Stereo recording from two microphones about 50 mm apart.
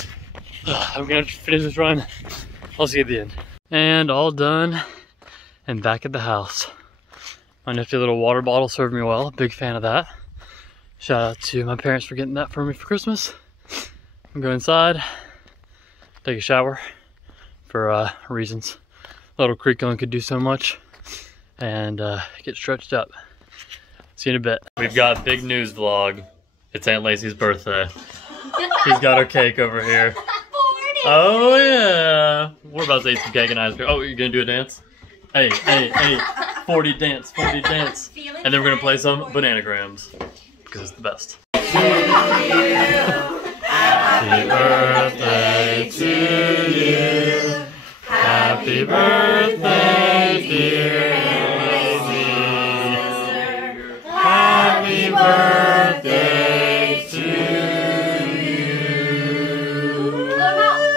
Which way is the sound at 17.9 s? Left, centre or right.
Right.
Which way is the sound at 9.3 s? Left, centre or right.
Right.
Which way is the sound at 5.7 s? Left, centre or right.
Centre.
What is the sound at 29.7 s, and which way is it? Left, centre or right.
Speech, left.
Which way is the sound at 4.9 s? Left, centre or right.
Right.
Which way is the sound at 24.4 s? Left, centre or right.
Centre.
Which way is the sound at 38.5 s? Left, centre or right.
Left.